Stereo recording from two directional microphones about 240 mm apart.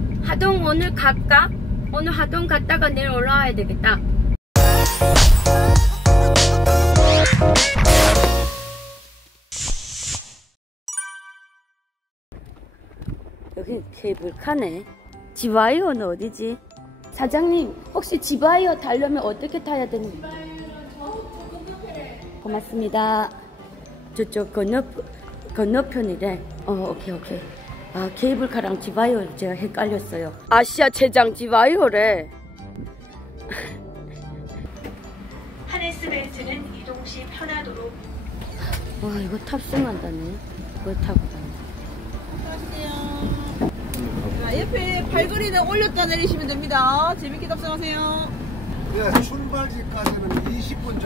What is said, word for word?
하동 오늘 갈까? 오늘 하동 갔다가 내일 올라와야 되겠다. 여기 케이블카네. 지바이어는 어디지? 사장님, 혹시 지바이어 타려면 어떻게 타야 됩니까? 고맙습니다. 저쪽 건너, 건너편이래. 어, 오케이, 오케이. 아, 케이블카랑 지바이어 제가 헷갈렸어요. 아시아 최장 지바이어래. 하네스 벨트는 이동 시 편하도록. 와, 이거 탑승한다네. 이거 타고 가네. 자, 옆에 발걸이는 올렸다 내리시면 됩니다. 재밌게 탑승하세요. 네, 출발지까지는 이십 분 정도.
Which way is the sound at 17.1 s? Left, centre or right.
Centre.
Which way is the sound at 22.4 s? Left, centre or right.
Left.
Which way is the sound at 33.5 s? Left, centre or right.
Centre.